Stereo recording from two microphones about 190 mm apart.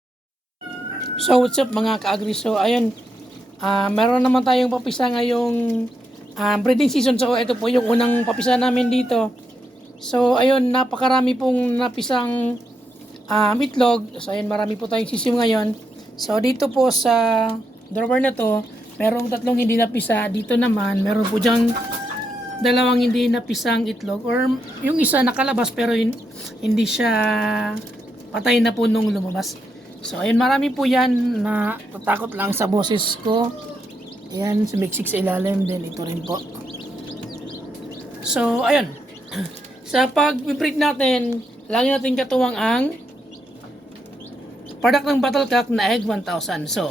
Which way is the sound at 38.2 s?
5° right (ahead or behind).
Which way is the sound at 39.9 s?
Centre (ahead or behind).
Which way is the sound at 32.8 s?
25° right (ahead or behind).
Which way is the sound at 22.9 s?
Centre (ahead or behind).